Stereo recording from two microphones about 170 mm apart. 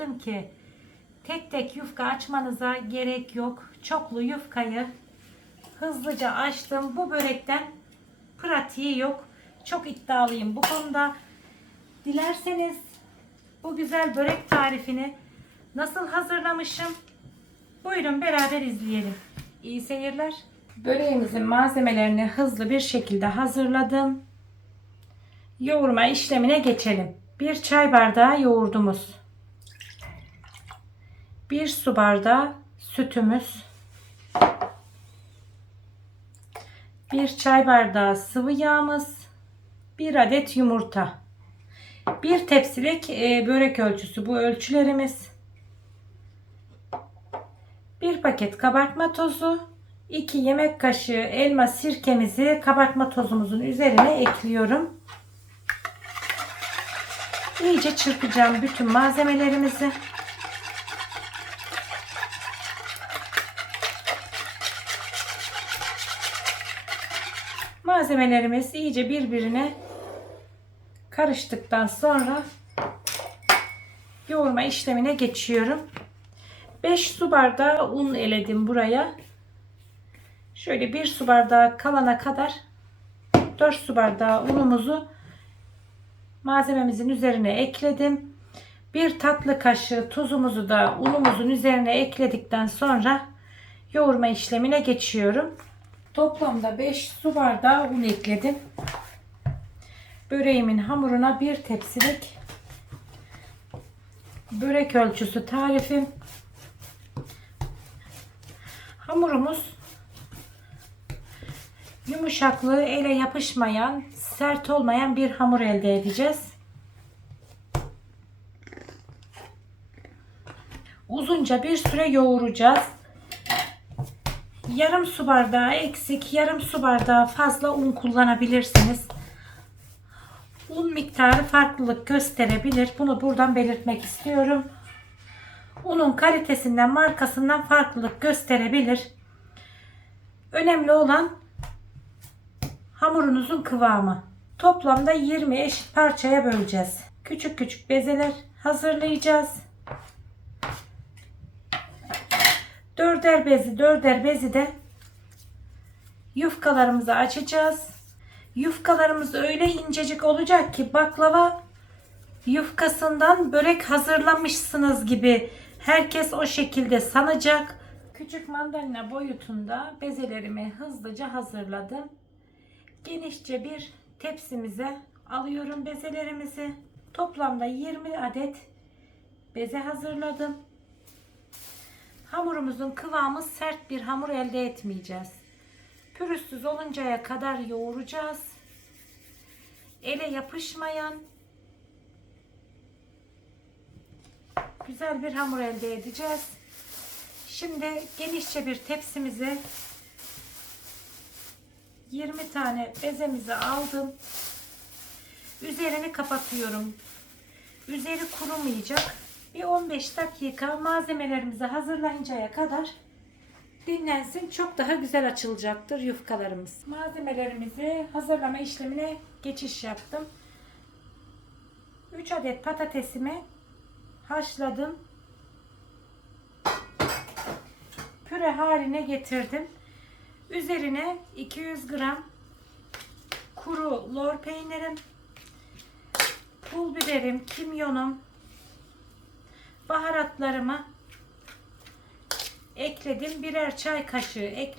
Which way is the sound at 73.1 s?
40° left (ahead or behind).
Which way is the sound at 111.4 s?
Centre (ahead or behind).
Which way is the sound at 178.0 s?
10° right (ahead or behind).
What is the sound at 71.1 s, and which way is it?
Speech, centre (ahead or behind).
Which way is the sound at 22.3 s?
Centre (ahead or behind).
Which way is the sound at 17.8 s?
10° right (ahead or behind).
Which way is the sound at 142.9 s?
5° left (ahead or behind).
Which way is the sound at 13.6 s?
10° right (ahead or behind).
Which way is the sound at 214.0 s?
55° left (ahead or behind).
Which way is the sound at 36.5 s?
Centre (ahead or behind).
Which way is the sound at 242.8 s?
Centre (ahead or behind).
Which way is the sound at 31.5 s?
Centre (ahead or behind).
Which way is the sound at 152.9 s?
5° left (ahead or behind).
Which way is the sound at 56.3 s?
Centre (ahead or behind).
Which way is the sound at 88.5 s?
Centre (ahead or behind).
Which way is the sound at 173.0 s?
10° right (ahead or behind).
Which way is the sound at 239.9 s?
Centre (ahead or behind).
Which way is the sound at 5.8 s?
10° left (ahead or behind).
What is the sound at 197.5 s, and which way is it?
A woman's voice, centre (ahead or behind).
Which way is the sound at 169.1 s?
10° right (ahead or behind).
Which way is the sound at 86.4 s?
5° left (ahead or behind).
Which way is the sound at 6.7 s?
15° right (ahead or behind).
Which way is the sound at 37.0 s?
5° left (ahead or behind).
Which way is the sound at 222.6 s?
10° left (ahead or behind).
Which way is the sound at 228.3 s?
10° right (ahead or behind).